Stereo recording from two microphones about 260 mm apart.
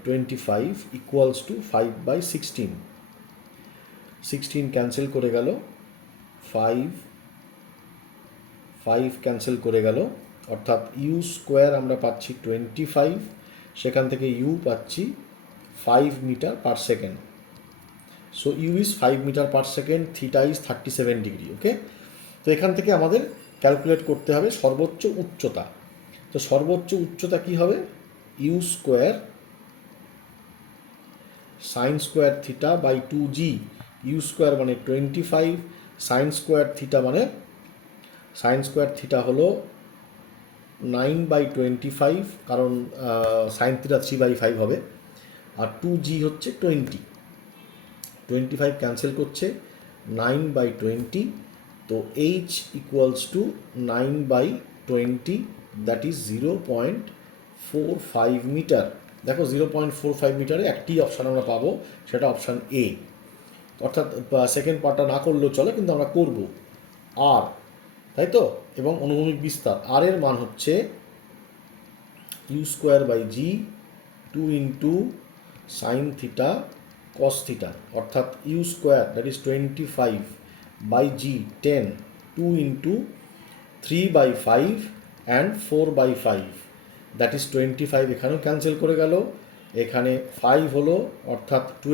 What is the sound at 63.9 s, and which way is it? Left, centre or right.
Speech, left.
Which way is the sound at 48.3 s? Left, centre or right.
Centre.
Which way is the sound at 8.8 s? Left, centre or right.
Left.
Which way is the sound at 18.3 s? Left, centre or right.
Left.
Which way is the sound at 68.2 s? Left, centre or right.
Centre.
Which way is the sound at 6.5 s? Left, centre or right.
Left.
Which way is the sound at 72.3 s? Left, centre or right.
Centre.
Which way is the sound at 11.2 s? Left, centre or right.
Left.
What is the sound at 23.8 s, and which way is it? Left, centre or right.
Speech, centre.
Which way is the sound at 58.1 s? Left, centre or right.
Centre.